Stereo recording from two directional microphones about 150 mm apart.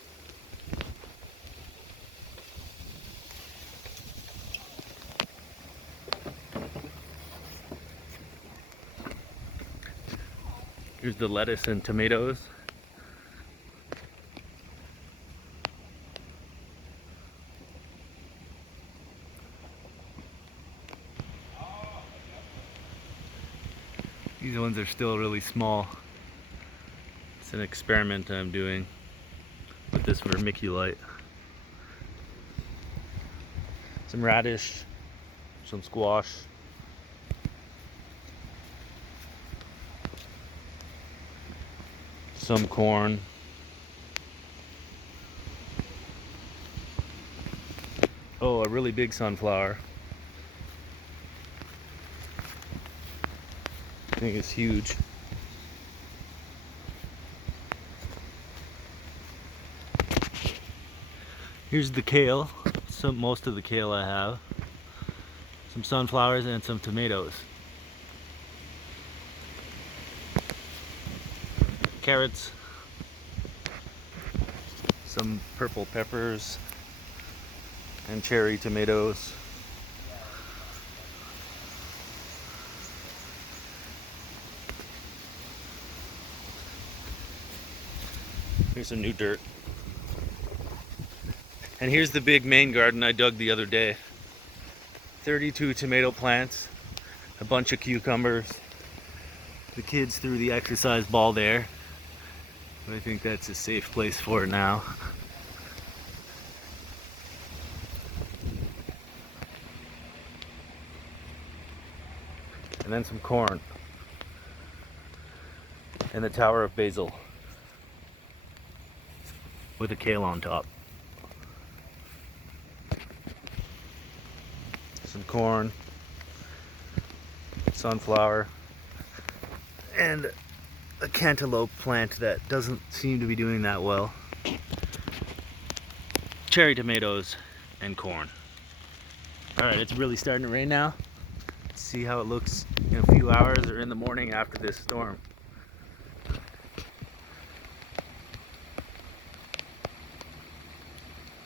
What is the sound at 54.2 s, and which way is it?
Speech, 20° left (ahead or behind).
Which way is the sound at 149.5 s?
45° left (ahead or behind).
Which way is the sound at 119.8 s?
10° left (ahead or behind).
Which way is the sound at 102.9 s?
20° left (ahead or behind).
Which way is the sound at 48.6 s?
20° left (ahead or behind).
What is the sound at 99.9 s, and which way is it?
Speech, 15° left (ahead or behind).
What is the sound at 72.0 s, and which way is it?
Speech, 20° left (ahead or behind).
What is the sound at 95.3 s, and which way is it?
Speech, 5° left (ahead or behind).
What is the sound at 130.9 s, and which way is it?
Speech, 20° left (ahead or behind).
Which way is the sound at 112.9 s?
15° left (ahead or behind).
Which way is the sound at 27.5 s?
15° left (ahead or behind).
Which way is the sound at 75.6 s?
Centre (ahead or behind).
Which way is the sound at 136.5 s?
5° left (ahead or behind).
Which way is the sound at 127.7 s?
15° left (ahead or behind).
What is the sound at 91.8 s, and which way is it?
Speech, centre (ahead or behind).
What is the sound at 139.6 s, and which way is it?
Speech, 30° left (ahead or behind).